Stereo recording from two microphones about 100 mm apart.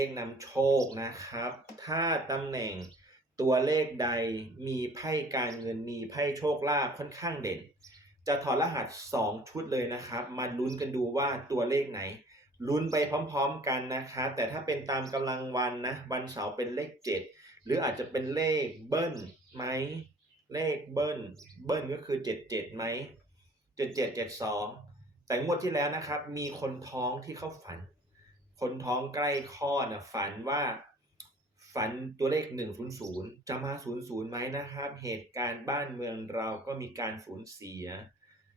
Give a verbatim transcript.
เลขนำโชคนะครับถ้าตำแหน่งตัวเลขใดมีไพ่การเงินมีไพ่โชคลาภค่อนข้างเด่นจะถอดรหัสสองชุดเลยนะครับมาลุ้นกันดูว่าตัวเลขไหนลุ้นไปพร้อมๆกันนะครับแต่ถ้าเป็นตามกำลังวันนะวันเสาร์เป็นเลขเจ็ดหรืออาจจะเป็นเลขเบิ้ลไหมเลขเบิ้ลเบิ้ลก็คือเจ็ดเจ็ดไหมเจ็ดเจ็ดเจ็ดสองแต่งวดที่แล้วนะครับมีคนท้องที่เขาฝันคนท้องใกล้คลอดนะฝันว่าฝันตัวเลขหนึ่งศูนย์ศูนย์จะมาศูนย์ศูนย์ไหมนะครับเหตุการณ์บ้านเมืองเราก็มีการสูญเสีย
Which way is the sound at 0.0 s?
30° right (ahead or behind).